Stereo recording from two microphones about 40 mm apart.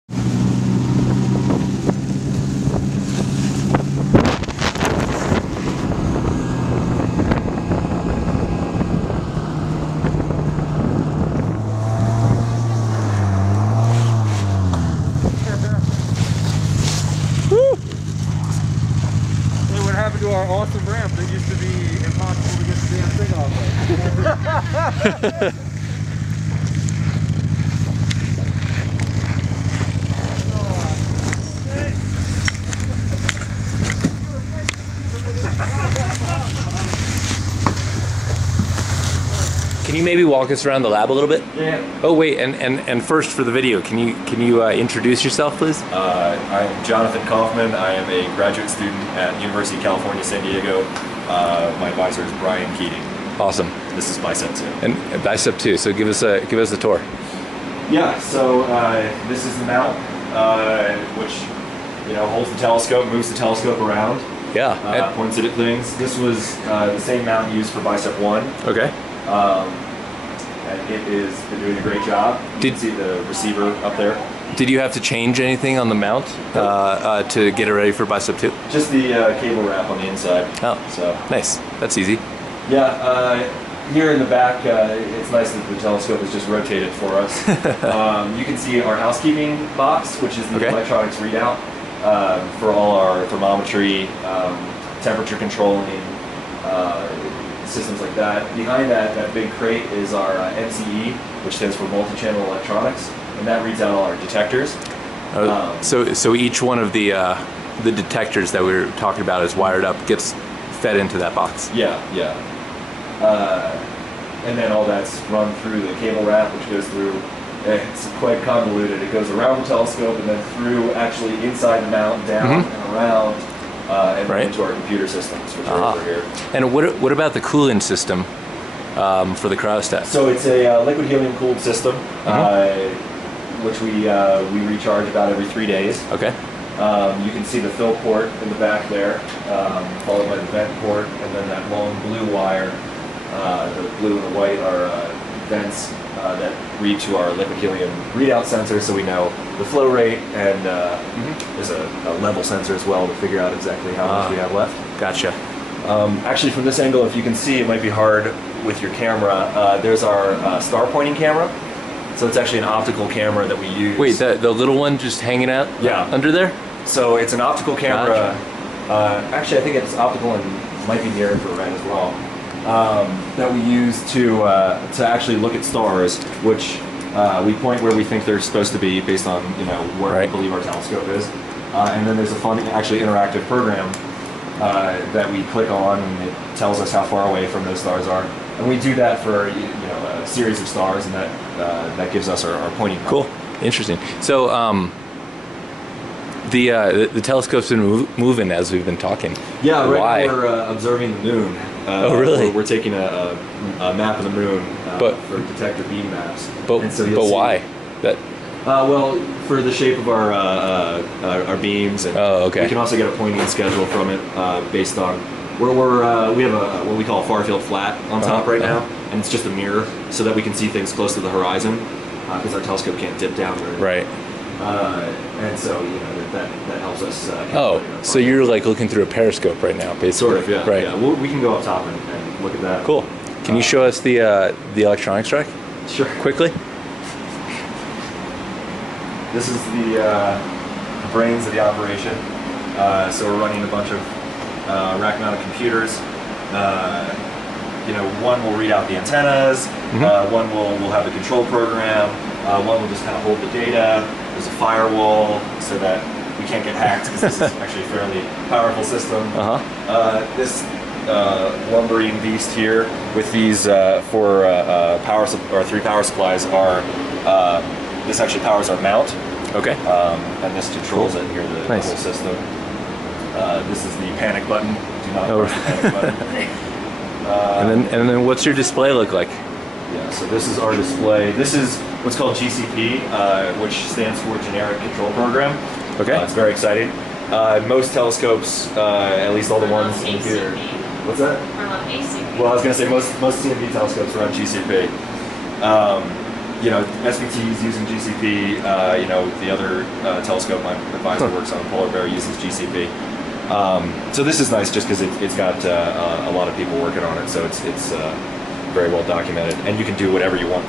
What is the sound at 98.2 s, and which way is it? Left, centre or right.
Speech, centre.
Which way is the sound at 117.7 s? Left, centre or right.
Centre.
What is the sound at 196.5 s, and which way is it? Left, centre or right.
Speech, centre.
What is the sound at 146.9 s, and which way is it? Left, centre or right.
Speech, centre.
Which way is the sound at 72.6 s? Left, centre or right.
Centre.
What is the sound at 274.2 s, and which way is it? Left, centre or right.
Speech, centre.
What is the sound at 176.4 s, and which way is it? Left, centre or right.
Speech, centre.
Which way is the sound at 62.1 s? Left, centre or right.
Centre.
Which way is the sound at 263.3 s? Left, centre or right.
Right.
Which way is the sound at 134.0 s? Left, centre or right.
Centre.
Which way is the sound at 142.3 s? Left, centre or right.
Centre.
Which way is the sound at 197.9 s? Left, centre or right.
Centre.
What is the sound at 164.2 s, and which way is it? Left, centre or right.
Speech, centre.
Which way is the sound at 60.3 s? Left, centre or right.
Centre.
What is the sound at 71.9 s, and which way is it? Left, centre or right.
Speech, centre.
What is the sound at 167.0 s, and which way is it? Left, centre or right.
Speech, centre.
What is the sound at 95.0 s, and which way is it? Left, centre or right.
Speech, centre.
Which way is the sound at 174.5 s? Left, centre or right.
Centre.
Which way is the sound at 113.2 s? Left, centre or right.
Centre.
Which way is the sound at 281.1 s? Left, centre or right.
Centre.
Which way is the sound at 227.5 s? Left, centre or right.
Centre.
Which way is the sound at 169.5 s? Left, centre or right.
Centre.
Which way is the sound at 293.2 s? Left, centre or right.
Centre.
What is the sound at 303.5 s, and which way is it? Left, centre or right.
Speech, centre.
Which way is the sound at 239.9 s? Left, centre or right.
Centre.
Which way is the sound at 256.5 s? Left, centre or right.
Centre.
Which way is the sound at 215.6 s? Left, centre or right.
Centre.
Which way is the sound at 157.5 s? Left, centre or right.
Left.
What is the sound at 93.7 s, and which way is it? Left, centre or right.
Speech, centre.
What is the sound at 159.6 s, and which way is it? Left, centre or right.
Speech, centre.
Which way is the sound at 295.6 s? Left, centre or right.
Centre.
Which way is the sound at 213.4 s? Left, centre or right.
Centre.